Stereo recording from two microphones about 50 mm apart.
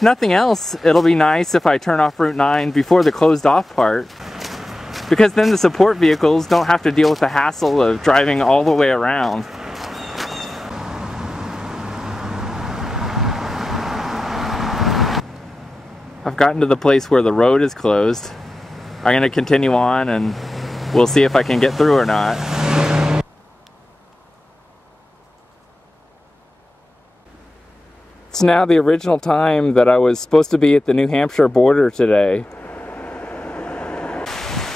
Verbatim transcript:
nothing else, it'll be nice if I turn off Route nine before the closed off part, because then the support vehicles don't have to deal with the hassle of driving all the way around. I've gotten to the place where the road is closed. I'm going to continue on and we'll see if I can get through or not. It's now the original time that I was supposed to be at the New Hampshire border today.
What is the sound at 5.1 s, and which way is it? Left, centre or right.
Speech, centre.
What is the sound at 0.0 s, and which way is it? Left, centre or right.
Speech, centre.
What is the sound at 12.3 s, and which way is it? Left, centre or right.
Vehicle, centre.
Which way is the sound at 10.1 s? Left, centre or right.
Centre.